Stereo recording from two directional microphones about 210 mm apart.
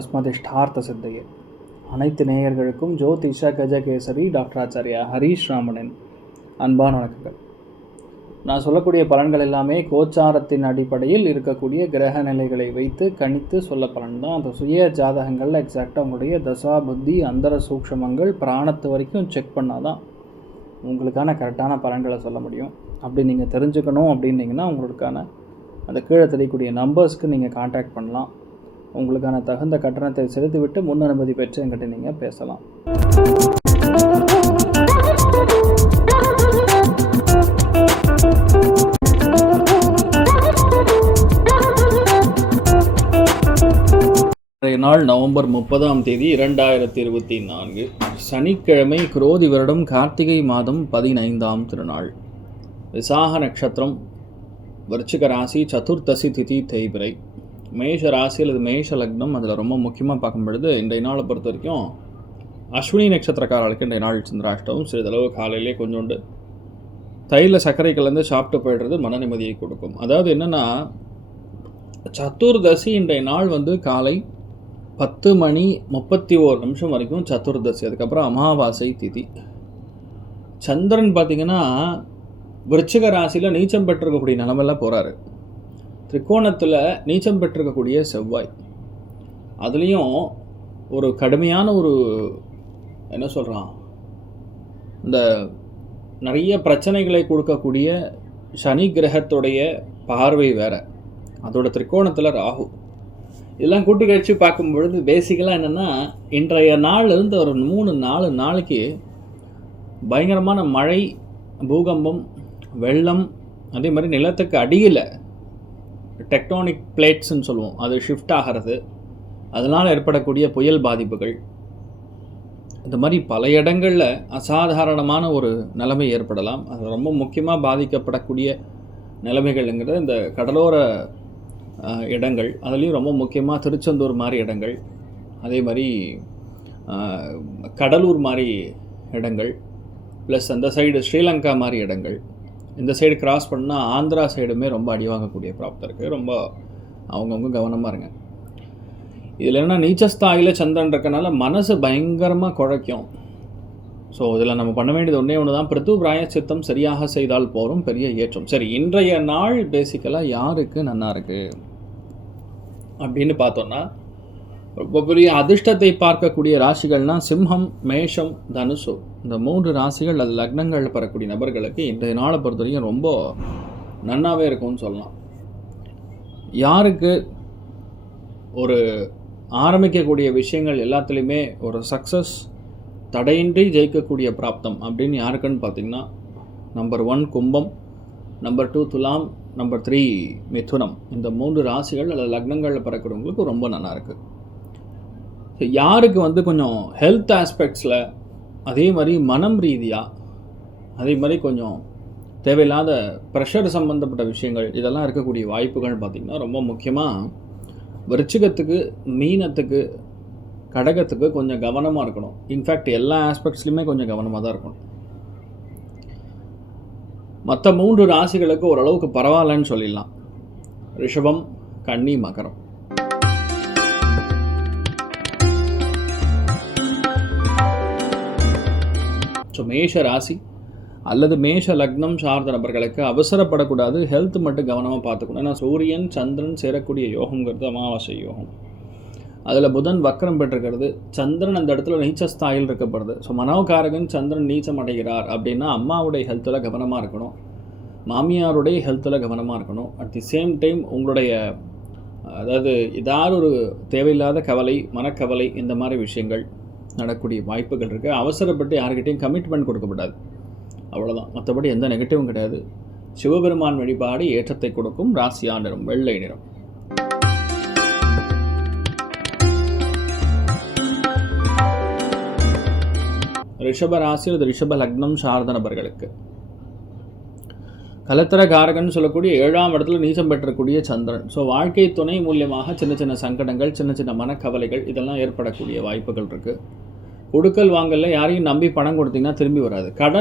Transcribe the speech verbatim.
ஸ்மதிஷ்டார்த்த சித்தையே. அனைத்து நேயர்களுக்கும் ஜோதிஷ கஜகேசரி டாக்டர் ஆச்சாரியா ஹரீஷ் ராமனின் அன்பான வணக்கங்கள். நான் சொல்லக்கூடிய பலன்கள் எல்லாமே கோச்சாரத்தின் அடிப்படையில் இருக்கக்கூடிய கிரக நிலைகளை வைத்து கணித்து சொல்ல பலன் தான். அந்த சுய ஜாதகங்களில் எக்ஸாக்டாக உங்களுடைய தசா புத்தி அந்தர சூக்ஷமங்கள் பிராணத்து வரைக்கும் செக் பண்ணால் தான் உங்களுக்கான கரெக்டான பலன்களை சொல்ல முடியும். அப்படி நீங்கள் தெரிஞ்சுக்கணும் அப்படின்னிங்கன்னா உங்களுக்கான அந்த கீழே தெரியக்கூடிய நம்பர்ஸ்க்கு நீங்கள் கான்டாக்ட் பண்ணலாம். உங்களுக்கான தகுந்த கட்டணத்தை செலுத்திவிட்டு முன் அனுமதி பெற்று என்கிட்ட நீங்கள் பேசலாம். இன்றைய நாள் நவம்பர் முப்பதாம் தேதி இரண்டாயிரத்தி இருபத்தி நான்கு சனிக்கிழமை, குரோதி வருடம் கார்த்திகை மாதம் பதினைந்தாம் திருநாள், விசாக நட்சத்திரம், விருச்சிக ராசி, சதுர்த்தசி திதி தேய்பிரை, மேஷ ராசி அல்லது மேஷ லக்னம். அதில் ரொம்ப முக்கியமாக பார்க்கும் பொழுது இன்றைய நாளை பொறுத்த வரைக்கும் அஸ்வினி நட்சத்திரக்காரர்களுக்கு இன்றைய நாள் சந்திராஷ்டமம். சிறிதளவு காலையிலே கொஞ்சோண்டு தைல சர்க்கரை கலந்து சாப்பிட்டு போய்டுறது மன நிம்மதியை கொடுக்கும். அதாவது என்னென்னா, சதுர்தசி இன்றைய நாள் வந்து காலை பத்து மணி முப்பத்தி ஓரு நிமிஷம் வரைக்கும் சதுர்தசி. அதுக்கப்புறம் அமாவாசை திதி. சந்திரன் பார்த்திங்கன்னா விருச்சிக ராசியில் நீச்சம் பெற்றிருக்கக்கூடிய நிலமெல்லாம் போகிறாரு. திரிகோணத்தில் நீச்சம் பெற்றிருக்கக்கூடிய செவ்வாய், அதுலேயும் ஒரு கடுமையான ஒரு என்ன சொல்கிறான், இந்த நிறைய பிரச்சனைகளை கொடுக்கக்கூடிய சனி கிரகத்துடைய பார்வை வேறு, அதோட திரிகோணத்தில் ராகு. இதெல்லாம் கூட்டி கழிச்சு பார்க்கும் பொழுது பேசிக்கலாக என்னென்னா, இன்றைய நாள்லேருந்து ஒரு மூணு நாலு நாளைக்கு பயங்கரமான மழை, பூகம்பம், வெள்ளம், அதே மாதிரி நிலத்துக்கு அடியில் டெக்டானிக் பிளேட்ஸ்ன்னு சொல்லுவோம், அது ஷிஃப்ட் ஆகிறது, அதனால் ஏற்படக்கூடிய புயல் பாதிப்புகள், இந்த மாதிரி பல இடங்களில் அசாதாரணமான ஒரு நிலைமை ஏற்படலாம். அது ரொம்ப முக்கியமாக பாதிக்கப்படக்கூடிய நிலைமைகள்ங்கிற இந்த கடலோர இடங்கள், அதுலேயும் ரொம்ப முக்கியமாக திருச்செந்தூர் மாதிரி இடங்கள், அதே மாதிரி கடலூர் மாதிரி இடங்கள், ப்ளஸ் அந்த சைடு ஸ்ரீலங்கா மாதிரி இடங்கள், இந்த சைடு கிராஸ் பண்ணால் ஆந்திரா சைடுமே ரொம்ப அடிவாங்கக்கூடிய ப்ராப்தம் இருக்குது. ரொம்ப அவங்கவுங்க கவனமாக இருங்க. இதில் என்ன, நீச்சஸ்தாயில் சந்திரன் இருக்கனால மனசு பயங்கரமாக குழைக்கும். ஸோ இதில் நம்ம பண்ண வேண்டியது ஒன்றே ஒன்று தான், பிரித்து பிராயச்சித்தம் சரியாக செய்தால் போகும் பெரிய ஏற்றம். சரி, இன்றைய நாள் பேசிக்கலாக யாருக்கு நல்லா இருக்குது அப்படின்னு பார்த்தோன்னா, ரொம்ப பெரிய அதிர்ஷ்டத்தை பார்க்கக்கூடிய ராசிகள்னால் சிம்மம், மேஷம், தனுசு, இந்த மூன்று ராசிகள் அது லக்னங்களில் பெறக்கூடிய நபர்களுக்கு இன்றைய நாளை பொறுத்த வரைக்கும் ரொம்ப நன்னாவே இருக்கும்னு சொல்லலாம். யாருக்கு ஒரு ஆரம்பிக்கக்கூடிய விஷயங்கள் எல்லாத்துலேயுமே ஒரு சக்ஸஸ் தடையின்றி ஜெயிக்கக்கூடிய பிராப்தம் அப்படின்னு யாருக்குன்னு பார்த்திங்கன்னா, நம்பர் ஒன் கும்பம், நம்பர் டூ துலாம், நம்பர் த்ரீ மிதுனம். இந்த மூன்று ராசிகள் அல்லது லக்னங்களில் பிறக்கிறவங்களுக்கு ரொம்ப நல்லா இருக்குது. யாருக்கு வந்து கொஞ்சம் ஹெல்த் ஆஸ்பெக்ட்ஸில், அதே மாதிரி மனம் ரீதியாக, அதே மாதிரி கொஞ்சம் தேவையில்லாத ப்ரெஷர் சம்மந்தப்பட்ட விஷயங்கள் இதெல்லாம் இருக்கக்கூடிய வாய்ப்புகள் பார்த்திங்கன்னா, ரொம்ப முக்கியமாக விருச்சிகத்துக்கு, மீனத்துக்கு, கடகத்துக்கு கொஞ்சம் கவனமாக இருக்கணும். இன்ஃபேக்ட் எல்லா ஆஸ்பெக்ட்ஸ்லையுமே கொஞ்சம் கவனமாக தான் இருக்கணும். மற்ற மூன்று ராசிகளுக்கு ஓரளவுக்கு பரவாயில்லன்னு சொல்லிடலாம். ரிஷபம், கன்னி, மகரம். ஸோ மேஷ ராசி அல்லது மேஷ லக்னம் சார்ந்த நபர்களுக்கு அவசரப்படக்கூடாது, ஹெல்த் மட்டும் கவனமாக பார்த்துக்கணும். ஏன்னா சூரியன் சந்திரன் சேரக்கூடிய யோகங்கிறது அமாவாசை யோகம். அதில் புதன் வக்கரம் பெற்றிருக்கிறது, சந்திரன் அந்த இடத்துல நீச்சஸ்தாயில் இருக்கப்படுது. ஸோ மனோகாரகன் சந்திரன் நீச்சம் அடைகிறார் அப்படின்னா அம்மாவுடைய ஹெல்த்தில் கவனமாக இருக்கணும், மாமியாருடைய ஹெல்த்தில் கவனமாக இருக்கணும். அட் தி சேம் டைம் உங்களுடைய அதாவது ஏதாவது ஒரு தேவையில்லாத கவலை, மனக்கவலை, இந்த மாதிரி விஷயங்கள் நடக்கூடிய வாய்ப்புகள் இருக்குது. அவசரப்பட்டு யாருக்கிட்டையும் கமிட்மெண்ட் கொடுக்கப்படாது, அவ்வளோதான். மற்றபடி எந்த நெகட்டிவும் கிடையாது. சிவபெருமான் வழிபாடு ஏற்றத்தை கொடுக்கும். ராசியா நிறம் வெள்ளை நிறம். ரிஷப ராசி அல்லது ரிஷப லக்னம் சார்ந்த நபர்களுக்கு கலத்திர காரகன் சொல்லக்கூடிய ஏழாம் இடத்துல நீச்சம் பெற்றக்கூடிய சந்திரன். ஸோ வாழ்க்கை துணை மூலியமாக சின்ன சின்ன சங்கடங்கள், சின்ன சின்ன மனக்கவலைகள் இதெல்லாம் ஏற்படக்கூடிய வாய்ப்புகள் இருக்குது. கொடுக்கல் வாங்கல யாரையும் நம்பி பணம் கொடுத்தீங்கன்னா திரும்பி வராது. கடன்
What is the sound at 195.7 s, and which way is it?
Speech, 25° right (ahead or behind).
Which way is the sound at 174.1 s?
30° right (ahead or behind).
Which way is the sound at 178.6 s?
25° right (ahead or behind).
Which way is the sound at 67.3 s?
20° right (ahead or behind).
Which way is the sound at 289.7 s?
30° right (ahead or behind).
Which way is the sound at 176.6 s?
20° right (ahead or behind).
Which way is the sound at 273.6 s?
30° right (ahead or behind).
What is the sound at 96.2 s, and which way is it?
Speech, 30° right (ahead or behind).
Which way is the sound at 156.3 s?
25° right (ahead or behind).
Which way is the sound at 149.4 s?
25° right (ahead or behind).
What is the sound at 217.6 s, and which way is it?
Speech, 25° right (ahead or behind).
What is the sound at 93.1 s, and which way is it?
Speech, 30° right (ahead or behind).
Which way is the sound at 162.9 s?
35° right (ahead or behind).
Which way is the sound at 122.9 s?
20° right (ahead or behind).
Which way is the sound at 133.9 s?
20° right (ahead or behind).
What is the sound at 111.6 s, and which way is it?
Speech, 20° right (ahead or behind).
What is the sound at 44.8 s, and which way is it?
A man's voice, 10° right (ahead or behind).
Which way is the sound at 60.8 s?
20° right (ahead or behind).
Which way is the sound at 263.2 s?
30° right (ahead or behind).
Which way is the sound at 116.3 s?
30° right (ahead or behind).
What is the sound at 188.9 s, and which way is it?
Speech, 30° right (ahead or behind).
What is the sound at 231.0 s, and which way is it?
Speech, 15° right (ahead or behind).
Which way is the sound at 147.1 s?
20° right (ahead or behind).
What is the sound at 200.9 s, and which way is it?
Speech, 30° right (ahead or behind).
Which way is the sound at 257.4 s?
25° right (ahead or behind).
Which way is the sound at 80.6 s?
25° right (ahead or behind).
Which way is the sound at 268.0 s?
Centre (ahead or behind).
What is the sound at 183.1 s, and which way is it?
Speech, 30° right (ahead or behind).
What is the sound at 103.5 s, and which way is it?
Speech, 35° right (ahead or behind).